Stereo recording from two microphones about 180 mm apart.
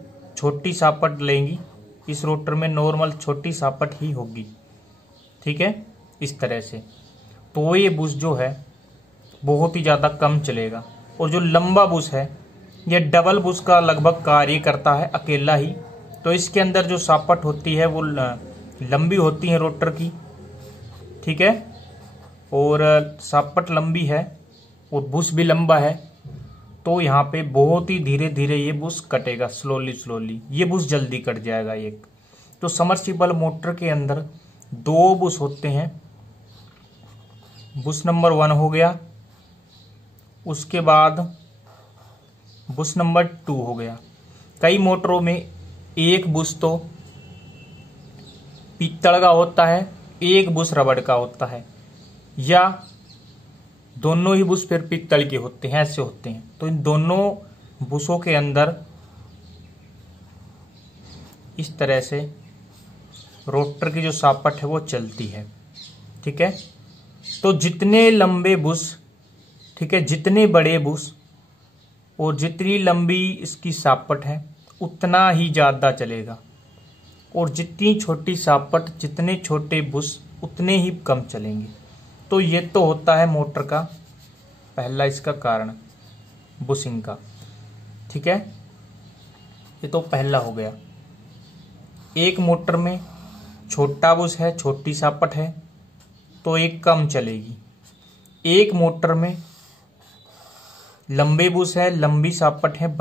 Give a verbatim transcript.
छोटी सापट लेंगी, इस रोटर में नॉर्मल छोटी सापट ही होगी, ठीक है, इस तरह से। तो ये बुश जो है बहुत ही ज़्यादा कम चलेगा। और जो लंबा बुश है ये डबल बुश का लगभग कार्य करता है अकेला ही। तो इसके अंदर जो सापट होती है वो लंबी होती है रोटर की, ठीक है, और सापट लंबी है और बुश भी लंबा है। तो यहाँ पे बहुत ही धीरे धीरे ये बुश कटेगा, स्लोली स्लोली, ये बुश जल्दी कट जाएगा एक। तो समर्सिबल मोटर के अंदर दो बुश होते हैं। बुश नंबर वन हो गया, उसके बाद बुश नंबर टू हो गया। कई मोटरों में एक बुश तो पीतल का होता है, एक बुश रबड़ का होता है, या दोनों ही बुश फिर पीतल के होते हैं, ऐसे होते हैं। तो इन दोनों बुशों के अंदर इस तरह से रोटर की जो सापट है वो चलती है, ठीक है। तो जितने लंबे बुश, ठीक है, जितने बड़े बुश और जितनी लंबी इसकी सापट है उतना ही ज़्यादा चलेगा, और जितनी छोटी सापट, जितने छोटे बुश उतने ही कम चलेंगे। तो ये तो होता है मोटर का पहला इसका कारण, बुशिंग का, ठीक है। ये तो पहला हो गया। एक मोटर में छोटा बुश है, छोटी सापट है, तो एक कम चलेगी। एक मोटर में लंबे बुश है, लंबी सापट है,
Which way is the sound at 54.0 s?
10° left (ahead or behind).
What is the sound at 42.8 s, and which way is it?
A man's voice, 15° left (ahead or behind).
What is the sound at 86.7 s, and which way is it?
A man's voice, 10° left (ahead or behind).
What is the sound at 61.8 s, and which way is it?
Speech, 10° left (ahead or behind).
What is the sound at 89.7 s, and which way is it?
Speech, 20° left (ahead or behind).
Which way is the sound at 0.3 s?
15° left (ahead or behind).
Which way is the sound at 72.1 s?
10° left (ahead or behind).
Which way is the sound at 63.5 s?
10° left (ahead or behind).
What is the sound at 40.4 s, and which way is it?
Speech, 10° left (ahead or behind).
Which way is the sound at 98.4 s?
15° left (ahead or behind).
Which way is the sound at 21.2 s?
10° left (ahead or behind).